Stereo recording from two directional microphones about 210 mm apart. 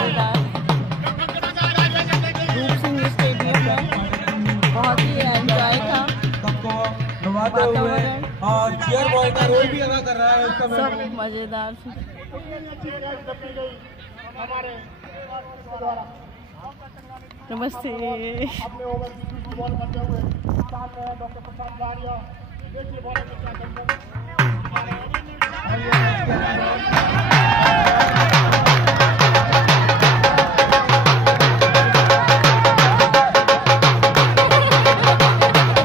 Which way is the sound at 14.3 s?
30° right (ahead or behind).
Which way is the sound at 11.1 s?
20° right (ahead or behind).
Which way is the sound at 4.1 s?
5° right (ahead or behind).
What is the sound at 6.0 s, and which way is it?
Music, 80° right.